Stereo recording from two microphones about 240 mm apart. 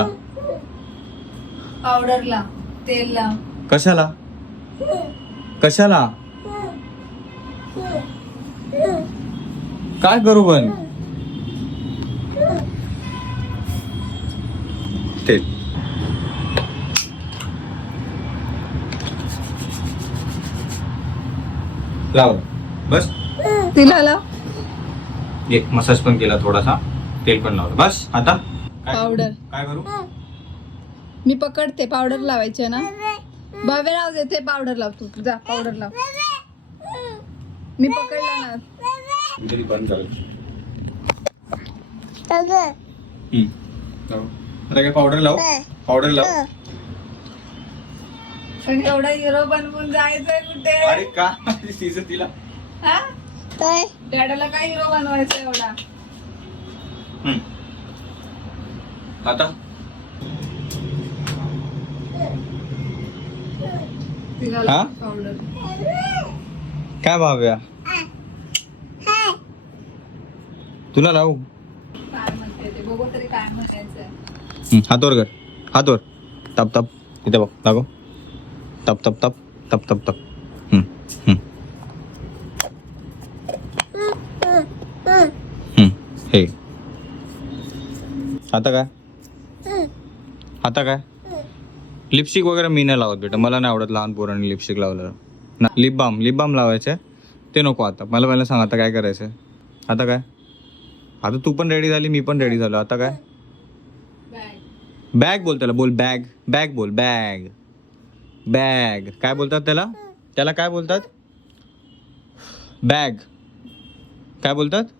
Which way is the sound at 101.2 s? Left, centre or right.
Centre.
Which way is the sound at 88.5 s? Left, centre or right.
Centre.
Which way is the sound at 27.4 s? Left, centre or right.
Centre.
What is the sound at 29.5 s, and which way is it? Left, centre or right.
A woman's voice, centre.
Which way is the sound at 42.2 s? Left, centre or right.
Centre.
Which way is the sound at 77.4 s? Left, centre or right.
Centre.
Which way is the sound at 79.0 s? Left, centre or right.
Centre.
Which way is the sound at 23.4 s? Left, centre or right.
Centre.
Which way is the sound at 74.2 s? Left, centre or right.
Centre.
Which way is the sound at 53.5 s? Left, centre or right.
Centre.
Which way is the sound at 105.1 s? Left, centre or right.
Centre.